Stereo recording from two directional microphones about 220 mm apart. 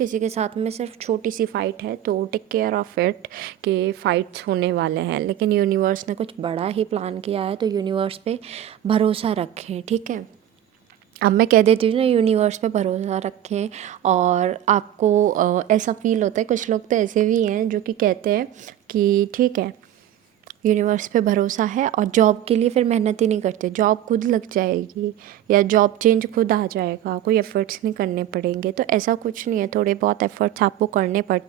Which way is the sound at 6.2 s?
25° right (ahead or behind).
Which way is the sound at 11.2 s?
45° right (ahead or behind).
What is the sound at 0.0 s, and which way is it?
A woman's voice, 35° right (ahead or behind).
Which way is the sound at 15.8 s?
35° right (ahead or behind).